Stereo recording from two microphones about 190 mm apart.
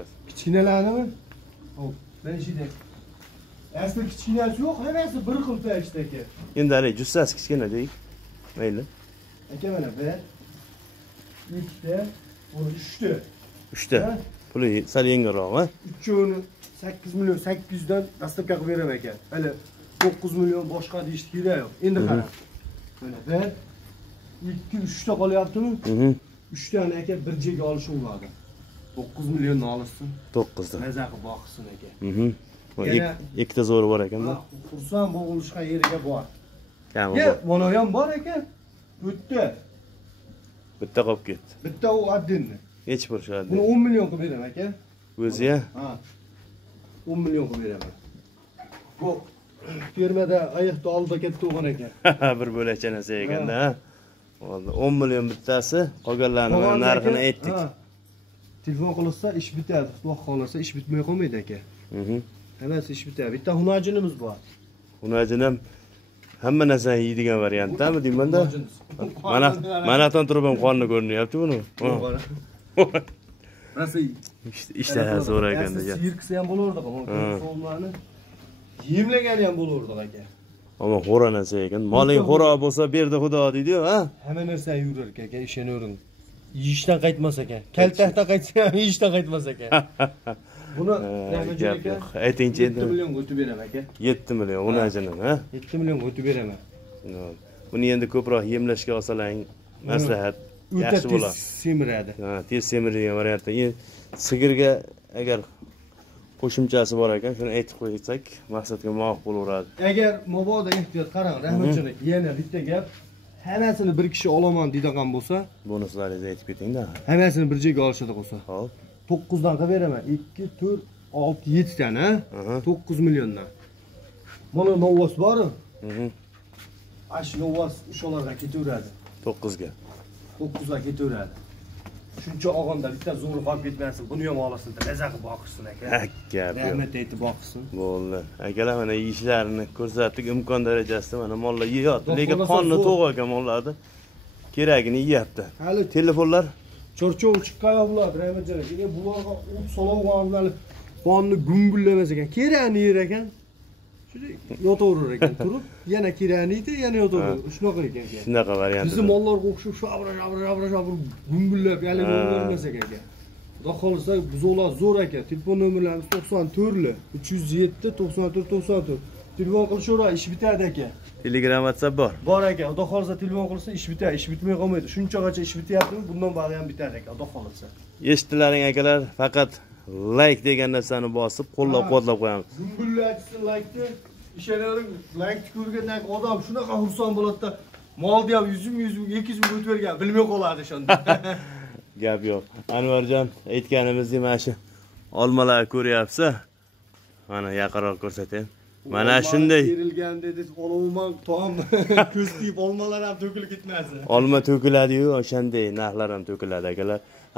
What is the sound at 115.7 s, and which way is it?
Speech, 20° left (ahead or behind).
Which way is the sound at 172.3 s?
5° right (ahead or behind).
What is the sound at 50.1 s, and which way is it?
Speech, 30° left (ahead or behind).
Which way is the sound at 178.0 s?
15° left (ahead or behind).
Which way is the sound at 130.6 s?
25° right (ahead or behind).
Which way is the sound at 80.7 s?
20° left (ahead or behind).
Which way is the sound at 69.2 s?
10° left (ahead or behind).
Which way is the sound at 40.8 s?
10° left (ahead or behind).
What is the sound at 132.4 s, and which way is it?
A man's voice, 15° right (ahead or behind).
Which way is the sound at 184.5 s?
20° right (ahead or behind).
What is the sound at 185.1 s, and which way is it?
Speech, 5° right (ahead or behind).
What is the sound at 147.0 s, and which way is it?
Speech, 40° right (ahead or behind).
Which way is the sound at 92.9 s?
25° right (ahead or behind).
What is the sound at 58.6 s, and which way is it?
Speech, 65° left (ahead or behind).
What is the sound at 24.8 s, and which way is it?
Speech, 25° left (ahead or behind).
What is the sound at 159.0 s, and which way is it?
Speech, 55° right (ahead or behind).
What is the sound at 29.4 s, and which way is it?
Speech, 10° left (ahead or behind).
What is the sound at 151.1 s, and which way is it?
A man's voice, 50° right (ahead or behind).